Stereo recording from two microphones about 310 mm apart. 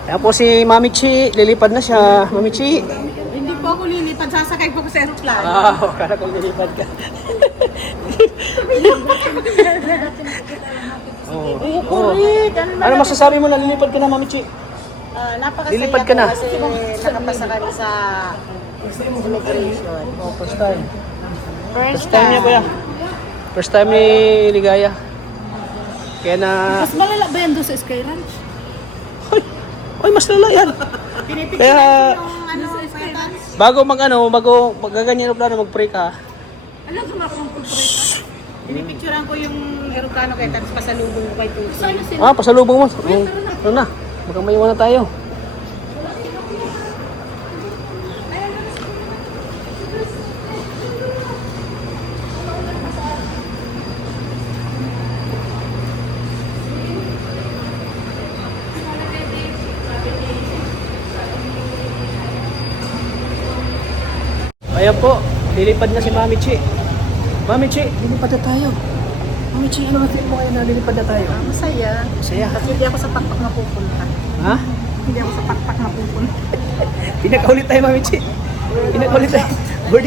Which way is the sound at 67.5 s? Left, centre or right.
Centre.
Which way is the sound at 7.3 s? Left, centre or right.
Left.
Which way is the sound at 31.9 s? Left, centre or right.
Left.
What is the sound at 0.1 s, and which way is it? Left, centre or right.
Speech, centre.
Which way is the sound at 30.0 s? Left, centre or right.
Left.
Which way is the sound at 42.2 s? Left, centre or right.
Centre.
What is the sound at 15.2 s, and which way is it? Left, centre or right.
Speech, centre.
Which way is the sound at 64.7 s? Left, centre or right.
Centre.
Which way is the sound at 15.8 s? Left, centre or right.
Centre.